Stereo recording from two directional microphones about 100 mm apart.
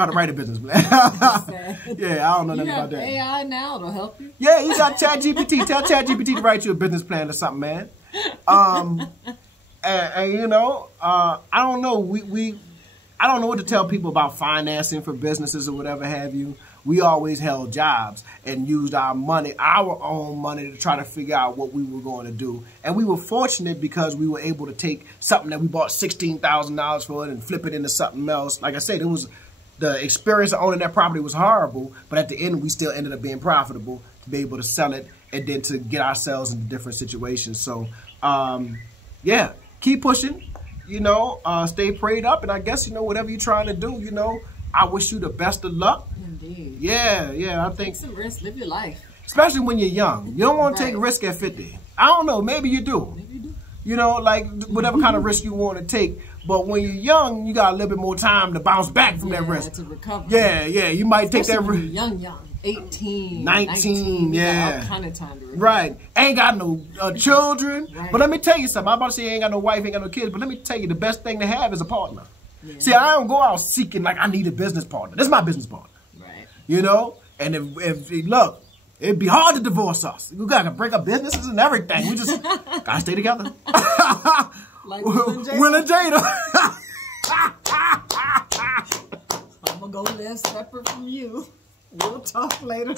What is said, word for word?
how to write a business plan. Yeah, I don't know nothing about that. A I now to help you. Yeah, you got ChatGPT. Tell ChatGPT to write you a business plan or something, man. Um, and, and you know, uh, I don't know. We we, I don't know what to tell people about financing for businesses or whatever have you. We always held jobs and used our money, our own money, to try to figure out what we were going to do. And we were fortunate because we were able to take something that we bought sixteen thousand dollars for it and flip it into something else. Like I said, it was the experience of owning that property was horrible, but at the end, we still ended up being profitable to be able to sell it and then to get ourselves into different situations. So, um, yeah, keep pushing, you know, uh, stay prayed up. And I guess, you know, whatever you're trying to do, you know, I wish you the best of luck. Indeed. Yeah, yeah, I think. Take some risks, live your life. Especially when you're young. You don't want to right. take a risk at fifty. I don't know, maybe you do. Maybe you do. You know, like whatever kind of risk you want to take. But when you're young, you got a little bit more time to bounce back from yeah, that risk. To recover. Yeah, yeah, you might Especially take that risk. Young, young. eighteen, nineteen, nineteen yeah. All kind of time to recover. Right. Ain't got no uh, children. Right. But let me tell you something. I'm about to say ain't got no wife, ain't got no kids. But let me tell you, the best thing to have is a partner. Yeah. See, I don't go out seeking like I need a business partner. This is my business partner. Right. You know? And if, if look, it'd be hard to divorce us. We got to break up businesses and everything. We just got to stay together. Like Will and Jada. Will and Jada. I'm going to go live separate from you. We'll talk later.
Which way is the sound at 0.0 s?
20° right (ahead or behind).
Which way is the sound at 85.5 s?
20° right (ahead or behind).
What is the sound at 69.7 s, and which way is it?
Speech, 20° right (ahead or behind).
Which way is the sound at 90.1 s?
40° right (ahead or behind).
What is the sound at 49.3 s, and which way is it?
A man's voice, 20° right (ahead or behind).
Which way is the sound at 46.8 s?
15° right (ahead or behind).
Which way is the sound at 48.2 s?
55° left (ahead or behind).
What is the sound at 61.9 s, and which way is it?
Speech, 45° left (ahead or behind).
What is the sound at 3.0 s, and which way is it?
A woman's voice, 55° left (ahead or behind).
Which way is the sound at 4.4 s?
20° right (ahead or behind).